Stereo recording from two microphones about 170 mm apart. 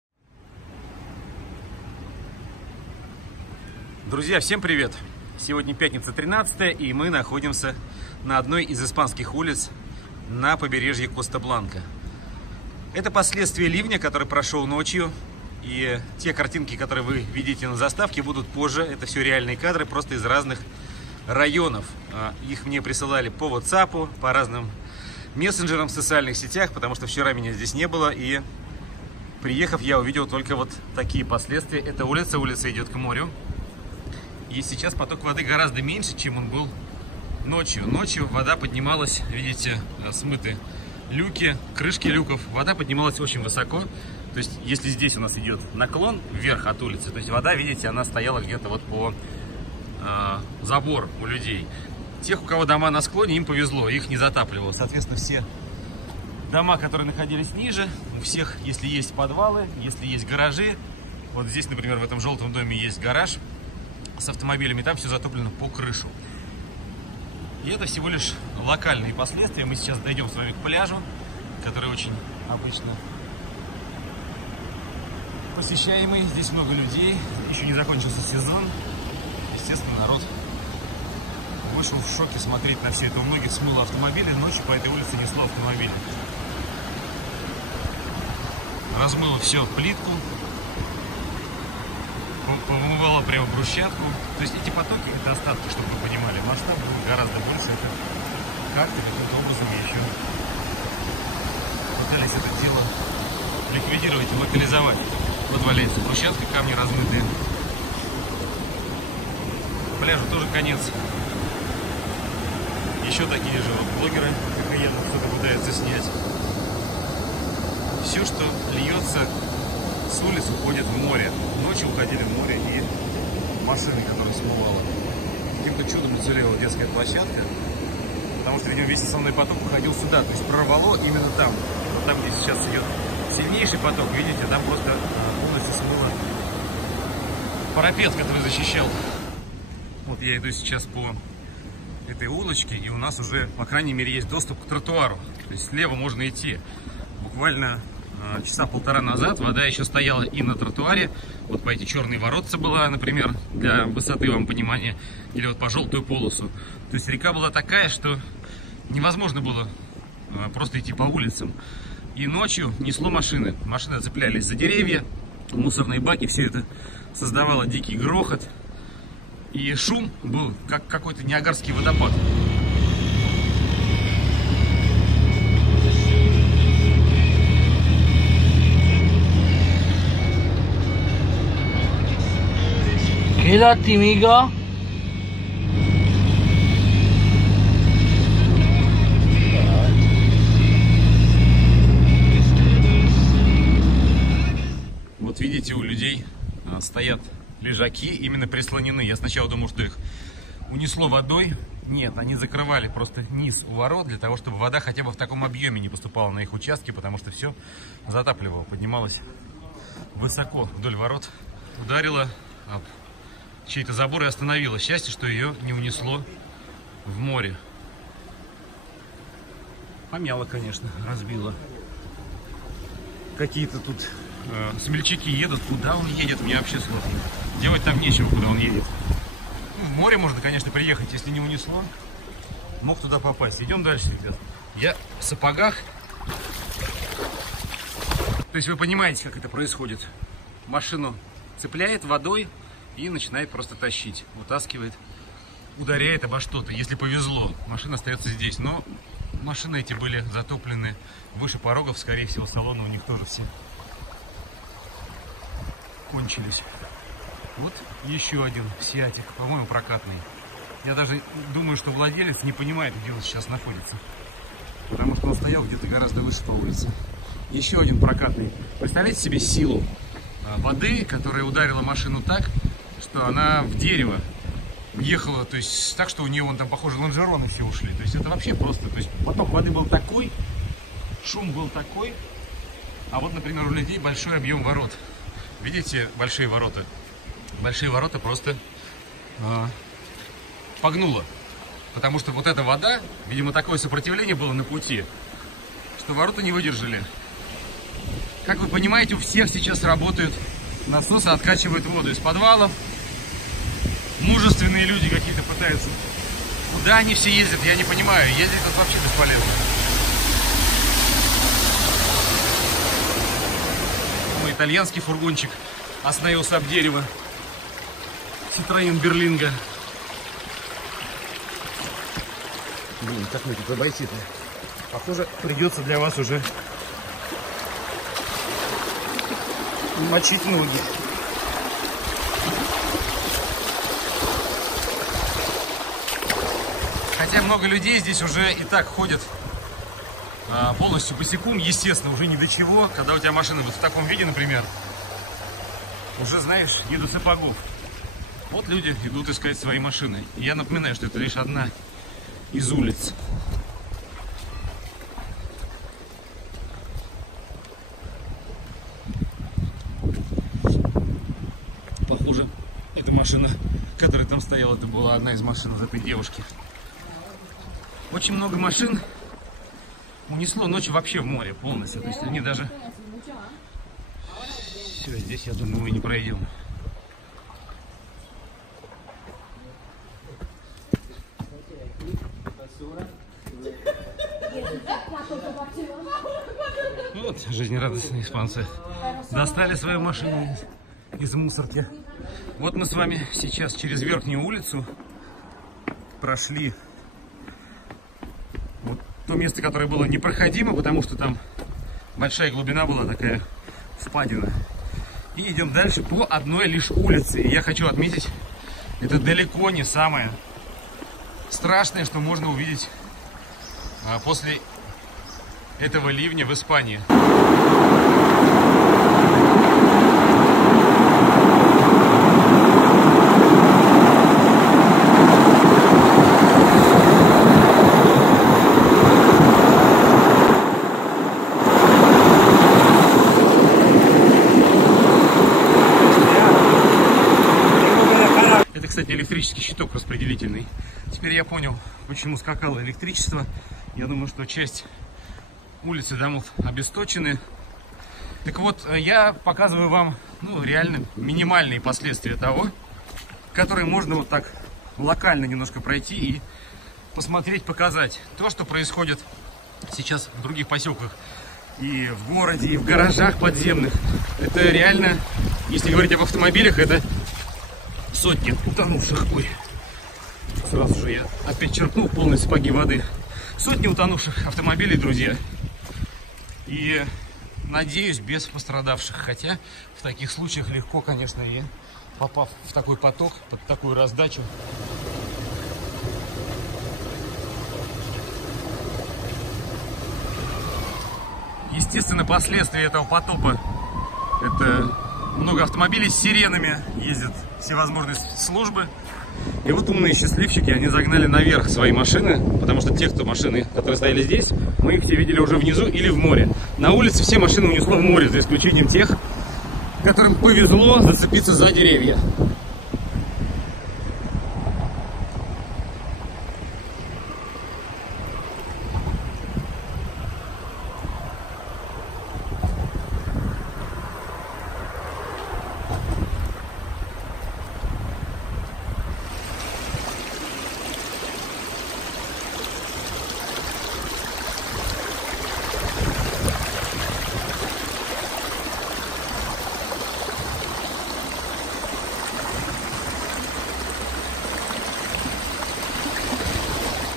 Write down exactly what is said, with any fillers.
Друзья, всем привет! Сегодня пятница тринадцатое, и мы находимся на одной из испанских улиц на побережье Коста-Бланка. Это последствия ливня, который прошел ночью, и те картинки, которые вы видите на заставке, будут позже. Это все реальные кадры, просто из разных районов. Их мне присылали по WhatsApp, по разным мессенджерам в социальных сетях, потому что вчера меня здесь не было, и приехав, я увидел только вот такие последствия. Это улица, улица идет к морю. И сейчас поток воды гораздо меньше, чем он был ночью. Ночью вода поднималась, видите, смыты люки, крышки люков. Вода поднималась очень высоко. То есть, если здесь у нас идет наклон вверх от улицы, то есть вода, видите, она стояла где-то вот по э, забору у людей. Тех, у кого дома на склоне, им повезло, их не затапливало. Соответственно, все дома, которые находились ниже, у всех, если есть подвалы, если есть гаражи, вот здесь, например, в этом желтом доме есть гараж с автомобилями, там все затоплено по крышу. И это всего лишь локальные последствия. Мы сейчас дойдем с вами к пляжу, который очень обычно посещаемый. Здесь много людей, еще не закончился сезон. Естественно, народ вышел в шоке смотреть на все это. У многих смыло автомобили, ночью по этой улице несло автомобили. Размыло все плитку, повымывало прямо брусчатку. То есть эти потоки, это остатки, чтобы вы понимали. Масштаб был гораздо больше. Это как-то, каким-то образом еще пытались это дело ликвидировать и локализовать. Вот валяется брусчатка, камни размытые. Пляжу тоже конец. Еще такие же вот блогеры, как и я, кто-то пытается снять. Все, что льется с улиц, уходит в море. Ночью уходили в море и машины, которые смывало. Каким-то чудом уцелела детская площадка, потому что, видимо, весь основной поток уходил сюда, то есть прорвало именно там. Вот там, где сейчас идет сильнейший поток, видите, там просто полностью смыло парапет, который защищал. Вот я иду сейчас по этой улочке, и у нас уже, по крайней мере, есть доступ к тротуару. То есть слева можно идти. Буквально часа полтора назад вода еще стояла и на тротуаре. Вот по эти черные воротца была, например, для высоты, вам понимания, или вот по желтую полосу. То есть река была такая, что невозможно было просто идти по улицам. И ночью несло машины. Машины цеплялись за деревья, мусорные баки, все это создавало дикий грохот. И шум был как какой-то Ниагарский водопад. Quédate, amiga. Вот видите, у людей а, стоят лежаки, именно прислонены. Я сначала думал, что их унесло водой. Нет, они закрывали просто низ у ворот, для того, чтобы вода хотя бы в таком объеме не поступала на их участки, потому что все затапливало, поднималось высоко вдоль ворот. Ударило об чей-то забор и остановила. Счастье, что ее не унесло в море. Помяло, конечно, разбило. Какие-то тут э, смельчаки едут. Куда он едет, мне вообще сложно. Делать там нечего, куда он едет. Ну, в море можно, конечно, приехать, если не унесло. Мог туда попасть. Идем дальше, ребят. Я в сапогах. То есть вы понимаете, как это происходит. Машину цепляет водой и начинает просто тащить, утаскивает, ударяет обо что-то. Если повезло, машина остается здесь. Но машины эти были затоплены выше порогов, скорее всего, салоны у них тоже все кончились. Вот еще один Сиатик, по-моему, прокатный. Я даже думаю, что владелец не понимает, где он сейчас находится, потому что он стоял где-то гораздо выше по улице. Еще один прокатный. Представляете себе силу воды, которая ударила машину так, что она в дерево ехала, то есть так, что у нее вон там, похоже, лонжероны все ушли. То есть это вообще просто, то есть поток воды был такой, шум был такой. А вот, например, у людей большой объем ворот. Видите, большие ворота? Большие ворота просто а, погнуло. Потому что вот эта вода, видимо, такое сопротивление было на пути, что ворота не выдержали. Как вы понимаете, у всех сейчас работают насосы, откачивают воду из подвалов. Мужественные люди какие-то пытаются. Куда они все ездят, я не понимаю. Ездить тут вообще бесполезно. Мой итальянский фургончик остановился об дерево. Citroen Berlingo. Блин, как мне тут обойти-то? Похоже, придется для вас уже мочить ноги. Хотя много людей здесь уже и так ходят а, полностью босиком, естественно, уже ни до чего. Когда у тебя машина вот в таком виде, например, уже, знаешь, не до сапогов. Вот люди идут искать свои машины. И я напоминаю, что это лишь одна из улиц. Похоже, эта машина, которая там стояла, это была одна из машин вот этой девушки. Очень много машин унесло ночью вообще в море полностью. То есть они даже... Все, здесь, я думаю, мы не пройдем. Вот жизнерадостные испанцы достали свою машину из мусорки. Вот мы с вами сейчас через верхнюю улицу прошли вот то место, которое было непроходимо, потому что там большая глубина была, такая впадина. И идем дальше по одной лишь улице. И я хочу отметить, это далеко не самое страшное, что можно увидеть после этого ливня в Испании. Это, кстати, электрический щиток распределительный. Теперь я понял, почему скакало электричество. Я думаю, что часть улицы домов обесточены. Так вот, я показываю вам, ну, реально минимальные последствия того, которые можно вот так локально немножко пройти и посмотреть, показать. То, что происходит сейчас в других поселках и в городе, и в гаражах подземных. Это реально, если говорить об автомобилях, это сотни утонувших. Ой, сразу же я опять черпнул полные сапоги воды. Сотни утонувших автомобилей, друзья. И, надеюсь, без пострадавших. Хотя в таких случаях легко, конечно, и попав в такой поток, под такую раздачу. Естественно, последствия этого потопа — это много автомобилей с сиренами, ездят всевозможные службы. И вот умные счастливчики, они загнали наверх свои машины, потому что те, кто машины, которые стояли здесь, мы их все видели уже внизу или в море. На улице все машины унесло в море, за исключением тех, которым повезло зацепиться за деревья.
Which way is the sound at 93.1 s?
Centre (ahead or behind).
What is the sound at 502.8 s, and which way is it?
Speech, centre (ahead or behind).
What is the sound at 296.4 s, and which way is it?
Speech, 10° left (ahead or behind).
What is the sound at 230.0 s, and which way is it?
Speech, 5° right (ahead or behind).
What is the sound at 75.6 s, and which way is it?
Speech, 20° right (ahead or behind).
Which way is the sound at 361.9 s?
40° right (ahead or behind).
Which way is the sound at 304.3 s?
Centre (ahead or behind).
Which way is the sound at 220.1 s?
10° left (ahead or behind).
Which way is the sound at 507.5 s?
10° left (ahead or behind).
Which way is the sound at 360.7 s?
40° right (ahead or behind).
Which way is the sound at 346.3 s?
15° right (ahead or behind).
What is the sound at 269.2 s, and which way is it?
Speech, 5° right (ahead or behind).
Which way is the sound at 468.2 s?
Centre (ahead or behind).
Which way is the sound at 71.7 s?
Centre (ahead or behind).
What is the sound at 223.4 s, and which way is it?
Speech, 15° left (ahead or behind).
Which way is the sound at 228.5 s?
10° right (ahead or behind).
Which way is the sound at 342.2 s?
15° right (ahead or behind).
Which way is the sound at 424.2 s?
Centre (ahead or behind).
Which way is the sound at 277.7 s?
Centre (ahead or behind).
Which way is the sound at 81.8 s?
15° right (ahead or behind).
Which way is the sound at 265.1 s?
15° right (ahead or behind).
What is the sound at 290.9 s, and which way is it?
A man's voice, centre (ahead or behind).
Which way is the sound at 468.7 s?
15° left (ahead or behind).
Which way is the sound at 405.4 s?
15° left (ahead or behind).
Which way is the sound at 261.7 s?
10° right (ahead or behind).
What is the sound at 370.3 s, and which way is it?
Speech, 10° left (ahead or behind).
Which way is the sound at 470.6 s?
10° right (ahead or behind).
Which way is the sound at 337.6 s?
Centre (ahead or behind).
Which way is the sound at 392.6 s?
10° left (ahead or behind).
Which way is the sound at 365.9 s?
5° right (ahead or behind).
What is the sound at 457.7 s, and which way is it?
Speech, 10° left (ahead or behind).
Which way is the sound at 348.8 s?
5° right (ahead or behind).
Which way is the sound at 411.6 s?
5° left (ahead or behind).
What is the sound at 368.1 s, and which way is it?
Speech, 10° left (ahead or behind).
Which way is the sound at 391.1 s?
10° right (ahead or behind).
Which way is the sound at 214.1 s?
Centre (ahead or behind).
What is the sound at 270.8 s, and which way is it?
Speech, 5° left (ahead or behind).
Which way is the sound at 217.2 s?
5° left (ahead or behind).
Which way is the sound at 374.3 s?
5° left (ahead or behind).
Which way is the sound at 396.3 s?
20° left (ahead or behind).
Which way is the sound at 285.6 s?
Centre (ahead or behind).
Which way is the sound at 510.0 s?
20° right (ahead or behind).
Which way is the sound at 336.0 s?
5° left (ahead or behind).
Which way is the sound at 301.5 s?
10° left (ahead or behind).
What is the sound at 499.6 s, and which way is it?
Speech, 15° left (ahead or behind).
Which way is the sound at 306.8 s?
5° left (ahead or behind).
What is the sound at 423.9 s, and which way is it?
Vehicle, 10° right (ahead or behind).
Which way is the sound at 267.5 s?
20° right (ahead or behind).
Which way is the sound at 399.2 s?
10° left (ahead or behind).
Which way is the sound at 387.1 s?
10° left (ahead or behind).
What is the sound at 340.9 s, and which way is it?
Speech, centre (ahead or behind).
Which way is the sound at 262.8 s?
Centre (ahead or behind).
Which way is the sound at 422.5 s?
10° left (ahead or behind).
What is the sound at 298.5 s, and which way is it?
A man's voice, centre (ahead or behind).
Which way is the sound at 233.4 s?
10° right (ahead or behind).